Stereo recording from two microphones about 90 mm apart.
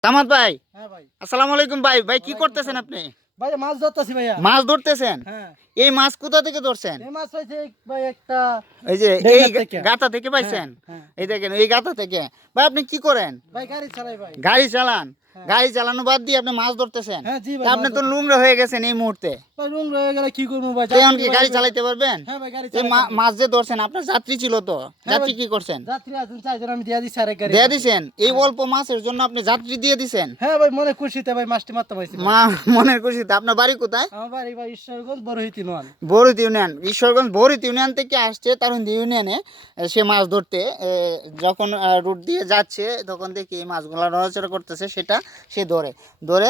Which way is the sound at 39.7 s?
55° right (ahead or behind).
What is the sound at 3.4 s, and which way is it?
Speech, 30° right (ahead or behind).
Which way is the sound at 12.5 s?
30° right (ahead or behind).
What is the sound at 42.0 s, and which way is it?
Speech, 50° right (ahead or behind).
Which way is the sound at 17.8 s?
40° right (ahead or behind).